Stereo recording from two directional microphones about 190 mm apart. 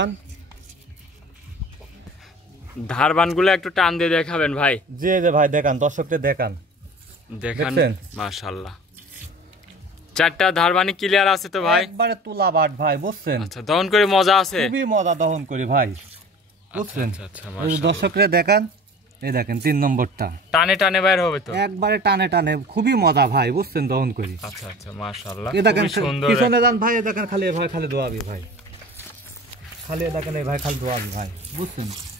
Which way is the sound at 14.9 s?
40° right (ahead or behind).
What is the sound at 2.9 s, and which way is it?
A man's voice, 5° left (ahead or behind).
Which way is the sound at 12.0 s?
55° right (ahead or behind).